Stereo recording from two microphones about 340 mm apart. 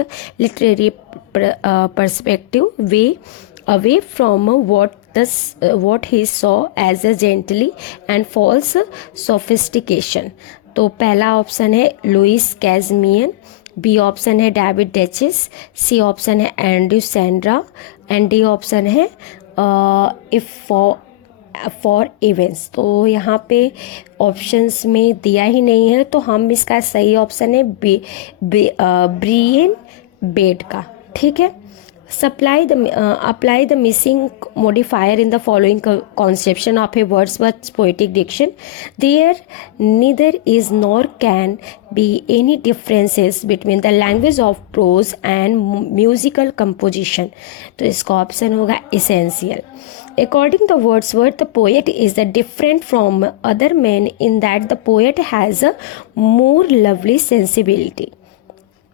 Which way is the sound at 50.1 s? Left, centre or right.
Left.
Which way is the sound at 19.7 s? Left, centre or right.
Left.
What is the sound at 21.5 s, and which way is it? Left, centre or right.
A woman's voice, left.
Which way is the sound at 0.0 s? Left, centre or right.
Left.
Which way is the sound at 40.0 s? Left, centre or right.
Left.